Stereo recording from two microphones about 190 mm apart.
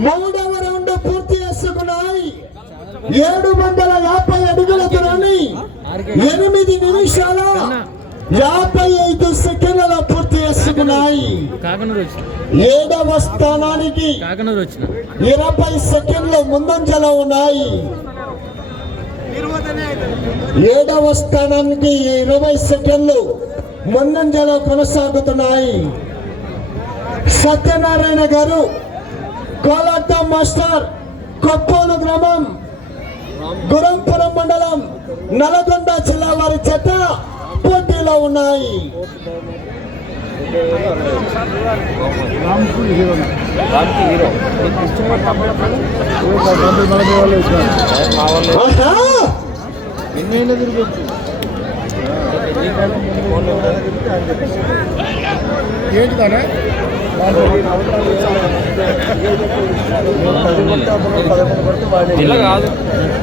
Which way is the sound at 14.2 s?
65° right (ahead or behind).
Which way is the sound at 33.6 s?
30° left (ahead or behind).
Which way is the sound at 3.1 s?
30° left (ahead or behind).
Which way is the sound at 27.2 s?
30° left (ahead or behind).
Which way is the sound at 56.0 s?
55° right (ahead or behind).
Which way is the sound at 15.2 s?
30° left (ahead or behind).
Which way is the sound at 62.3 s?
5° right (ahead or behind).